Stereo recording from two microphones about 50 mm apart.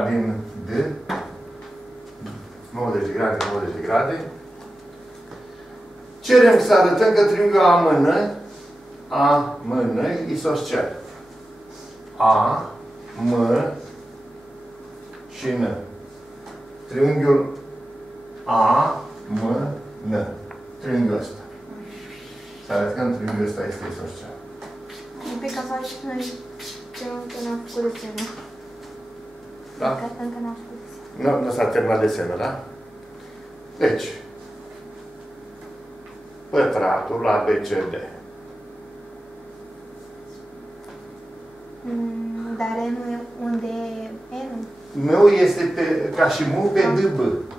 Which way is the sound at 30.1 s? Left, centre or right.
Centre.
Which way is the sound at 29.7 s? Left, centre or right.
Centre.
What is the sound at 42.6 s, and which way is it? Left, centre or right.
A woman's voice, centre.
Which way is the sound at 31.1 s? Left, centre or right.
Centre.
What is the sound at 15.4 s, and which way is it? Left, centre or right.
A man's voice, centre.